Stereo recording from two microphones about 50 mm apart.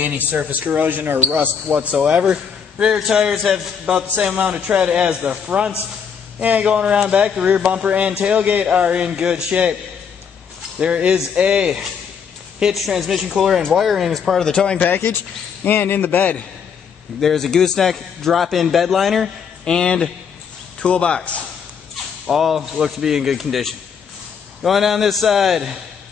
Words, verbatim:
Any surface corrosion or rust whatsoever. Rear tires have about the same amount of tread as the fronts. And going around back, the rear bumper and tailgate are in good shape. There is a hitch, transmission cooler, and wiring as part of the towing package. And in the bed, there's a gooseneck drop-in bed liner and toolbox. All look to be in good condition. Going down this side,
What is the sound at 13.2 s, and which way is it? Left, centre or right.
A man's voice, centre.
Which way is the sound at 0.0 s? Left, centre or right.
Right.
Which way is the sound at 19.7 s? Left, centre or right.
Centre.